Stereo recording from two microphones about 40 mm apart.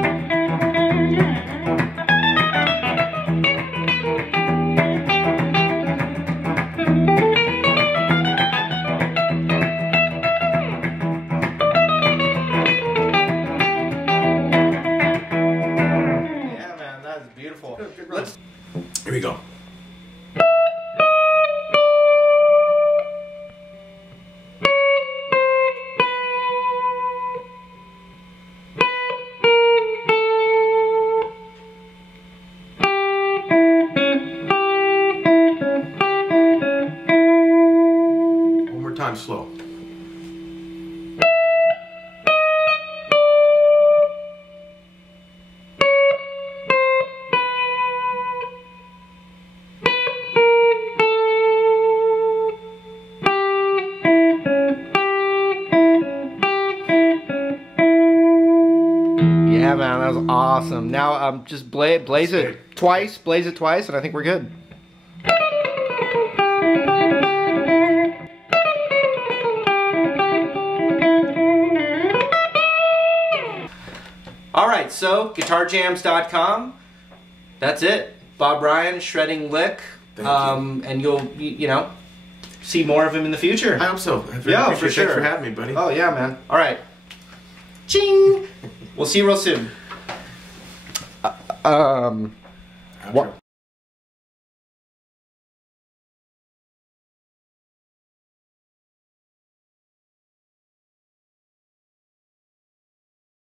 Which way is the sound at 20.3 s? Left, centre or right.
Left.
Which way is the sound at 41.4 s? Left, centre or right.
Left.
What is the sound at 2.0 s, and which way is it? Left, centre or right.
Music, left.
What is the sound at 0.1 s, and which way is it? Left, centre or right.
Music, left.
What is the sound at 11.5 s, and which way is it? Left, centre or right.
Music, left.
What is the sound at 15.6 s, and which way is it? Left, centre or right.
Music, right.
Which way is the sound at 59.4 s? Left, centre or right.
Centre.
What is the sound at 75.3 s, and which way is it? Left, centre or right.
Speech, centre.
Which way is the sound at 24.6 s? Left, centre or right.
Left.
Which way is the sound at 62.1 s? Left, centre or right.
Centre.